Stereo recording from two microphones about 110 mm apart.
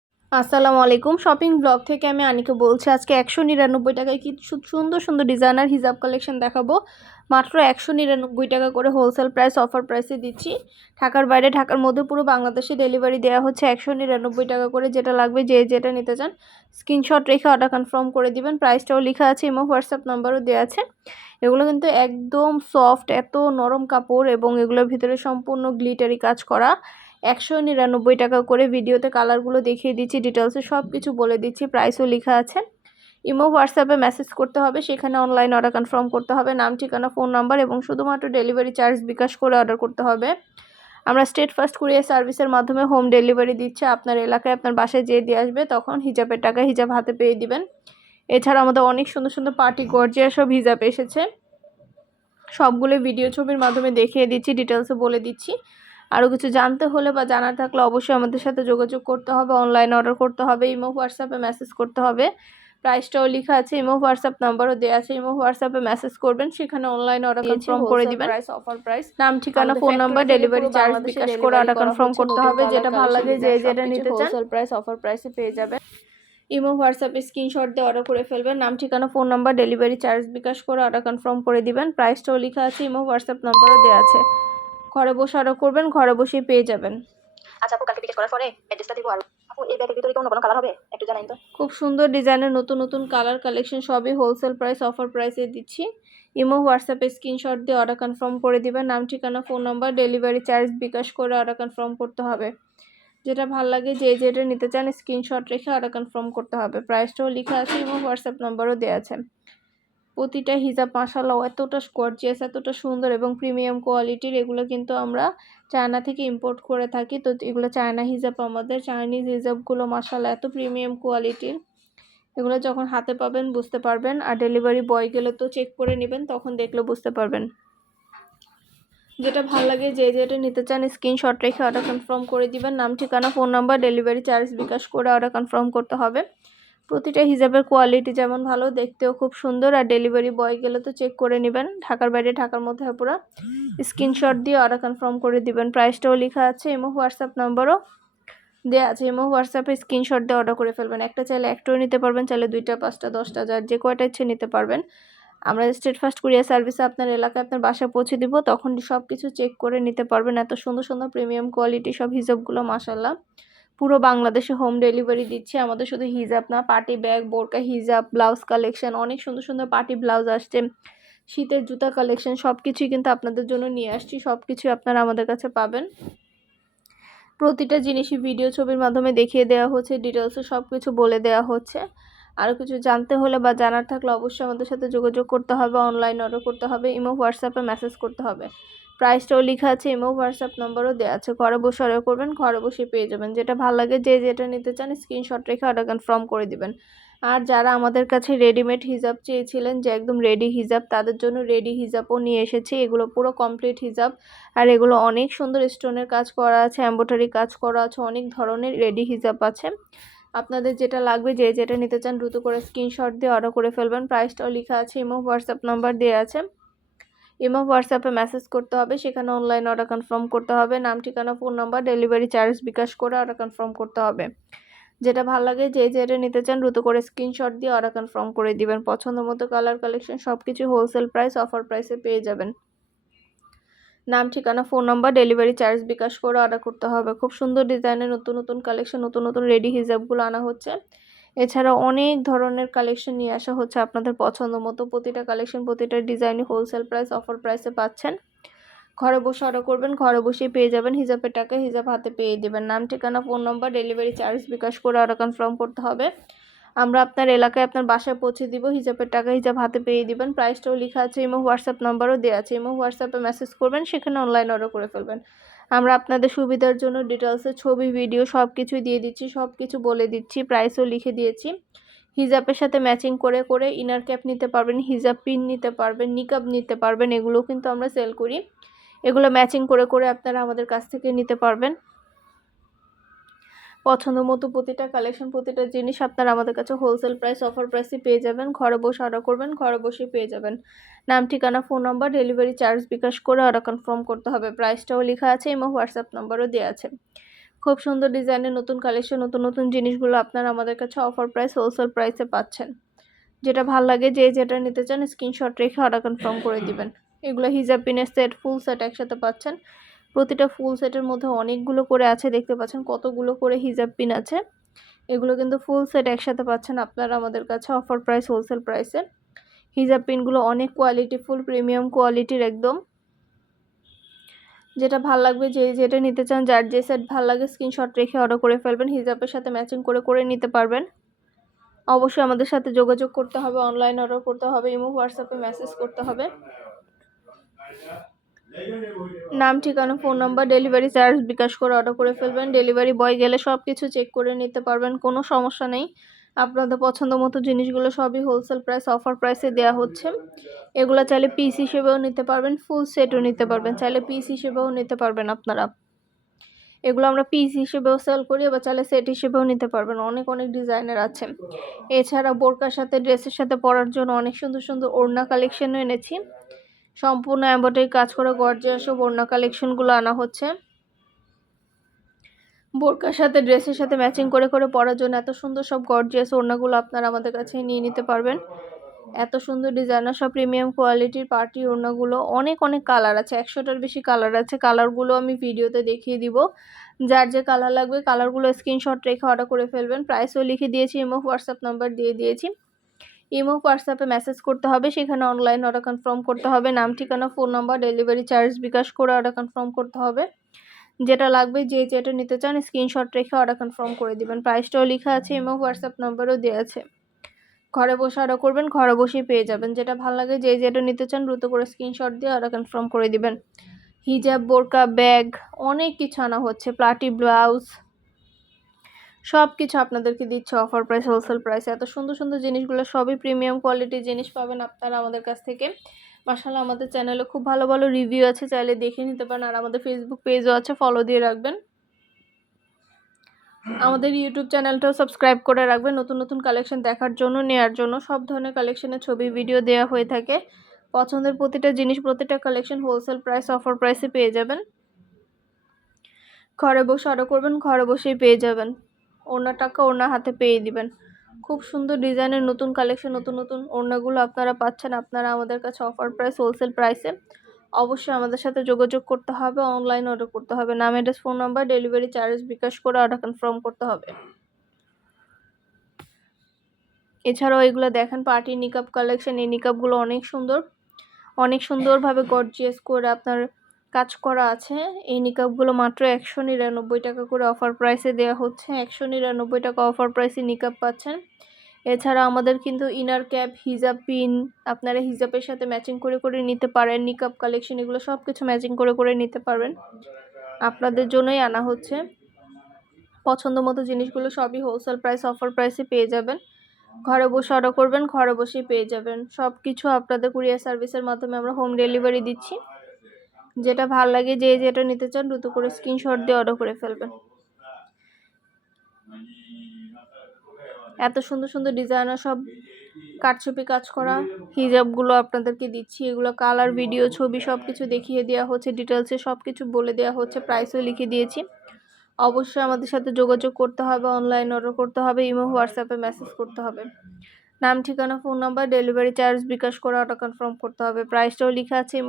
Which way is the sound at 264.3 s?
30° right (ahead or behind).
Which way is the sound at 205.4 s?
40° right (ahead or behind).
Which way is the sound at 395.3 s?
45° right (ahead or behind).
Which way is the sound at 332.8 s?
35° right (ahead or behind).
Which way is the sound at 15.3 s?
5° right (ahead or behind).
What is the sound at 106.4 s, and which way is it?
Speech, 30° right (ahead or behind).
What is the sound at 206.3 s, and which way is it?
Speech, 30° right (ahead or behind).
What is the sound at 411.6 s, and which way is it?
Speech, 50° right (ahead or behind).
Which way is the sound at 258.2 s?
60° right (ahead or behind).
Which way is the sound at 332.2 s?
Centre (ahead or behind).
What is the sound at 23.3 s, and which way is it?
Speech, 25° right (ahead or behind).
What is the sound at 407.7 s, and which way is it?
A woman's voice, 55° right (ahead or behind).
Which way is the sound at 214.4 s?
35° right (ahead or behind).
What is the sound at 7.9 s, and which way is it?
Speech, 60° right (ahead or behind).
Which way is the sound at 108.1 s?
50° right (ahead or behind).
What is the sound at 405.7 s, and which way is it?
A woman's voice, 55° right (ahead or behind).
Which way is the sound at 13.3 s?
5° right (ahead or behind).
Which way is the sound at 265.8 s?
15° right (ahead or behind).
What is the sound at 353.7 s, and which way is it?
Speech, 15° right (ahead or behind).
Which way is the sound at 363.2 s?
15° right (ahead or behind).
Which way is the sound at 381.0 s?
40° right (ahead or behind).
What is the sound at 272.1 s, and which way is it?
A woman's voice, 35° right (ahead or behind).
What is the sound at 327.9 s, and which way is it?
A woman's voice, 20° right (ahead or behind).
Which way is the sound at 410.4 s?
30° right (ahead or behind).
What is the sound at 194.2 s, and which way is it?
A woman's voice, 30° right (ahead or behind).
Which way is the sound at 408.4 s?
15° right (ahead or behind).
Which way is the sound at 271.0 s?
35° right (ahead or behind).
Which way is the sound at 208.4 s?
35° right (ahead or behind).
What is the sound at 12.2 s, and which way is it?
A woman's voice, 45° right (ahead or behind).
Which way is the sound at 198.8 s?
40° right (ahead or behind).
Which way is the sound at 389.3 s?
40° right (ahead or behind).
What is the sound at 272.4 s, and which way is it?
Speech, 15° right (ahead or behind).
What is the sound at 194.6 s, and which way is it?
A woman's voice, 50° right (ahead or behind).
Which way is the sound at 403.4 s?
40° right (ahead or behind).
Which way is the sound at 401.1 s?
20° right (ahead or behind).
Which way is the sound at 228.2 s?
15° right (ahead or behind).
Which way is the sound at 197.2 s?
60° right (ahead or behind).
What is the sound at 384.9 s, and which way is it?
Speech, 25° right (ahead or behind).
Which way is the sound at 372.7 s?
45° right (ahead or behind).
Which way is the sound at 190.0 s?
25° right (ahead or behind).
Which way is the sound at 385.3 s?
50° right (ahead or behind).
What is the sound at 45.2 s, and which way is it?
Speech, 30° right (ahead or behind).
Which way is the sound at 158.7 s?
40° right (ahead or behind).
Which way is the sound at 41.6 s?
20° right (ahead or behind).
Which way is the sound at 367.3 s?
15° right (ahead or behind).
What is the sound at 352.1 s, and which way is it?
Speech, 50° right (ahead or behind).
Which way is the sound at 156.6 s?
35° right (ahead or behind).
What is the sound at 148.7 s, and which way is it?
Speech, 55° right (ahead or behind).